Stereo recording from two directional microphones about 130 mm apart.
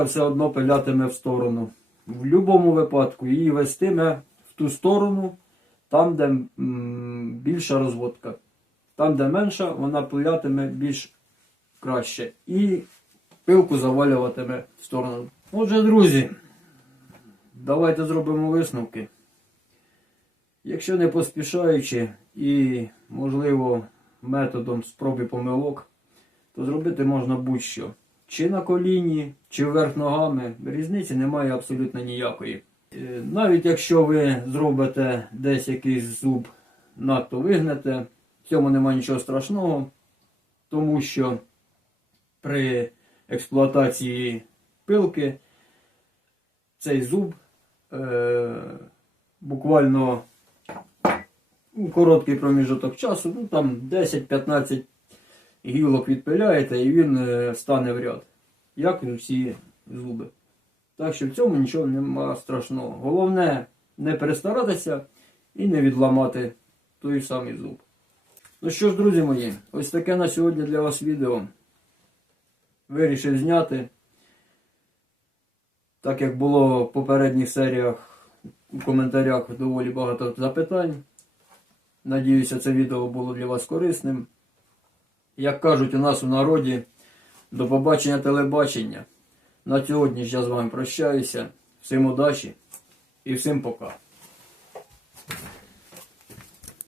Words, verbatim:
все одно пилятиме в сторону. В будь-якому випадку її вестиме в ту сторону, там, де м, більша розводка. Там, де менша, вона пилятиме більш краще. І пилку завалюватиме в сторону. Отже, друзі, давайте зробимо висновки. Якщо не поспішаючи і, можливо, методом спроби помилок, то зробити можна будь-що. Чи на коліні, чи вверх ногами, різниці немає абсолютно ніякої. Навіть якщо ви зробите десь якийсь зуб, надто вигнете, в цьому немає нічого страшного, тому що при експлуатації пилки цей зуб е, буквально у короткий проміжок часу, ну там десять-п'ятнадцять гілок відпиляєте і він е, стане в ряд, як і всі зуби. Так що в цьому нічого немає страшного. Головне не перестаратися і не відламати той самий зуб. Ну що ж, друзі мої, ось таке на сьогодні для вас відео. Вирішив зняти. Так як було в попередніх серіях, у коментарях доволі багато запитань. Надіюся, це відео було для вас корисним. Як кажуть у нас у народі, до побачення телебачення. На сьогодні ж я з вами прощаюся. Всім удачі і всім пока.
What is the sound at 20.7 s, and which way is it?
Speech, 15° left (ahead or behind).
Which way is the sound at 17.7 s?
15° left (ahead or behind).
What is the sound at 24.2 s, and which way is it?
Speech, 10° left (ahead or behind).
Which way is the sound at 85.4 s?
15° left (ahead or behind).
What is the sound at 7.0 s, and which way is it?
Speech, 15° left (ahead or behind).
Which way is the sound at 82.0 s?
15° left (ahead or behind).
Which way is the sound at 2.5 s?
15° left (ahead or behind).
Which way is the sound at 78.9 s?
15° left (ahead or behind).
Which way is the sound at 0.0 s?
15° left (ahead or behind).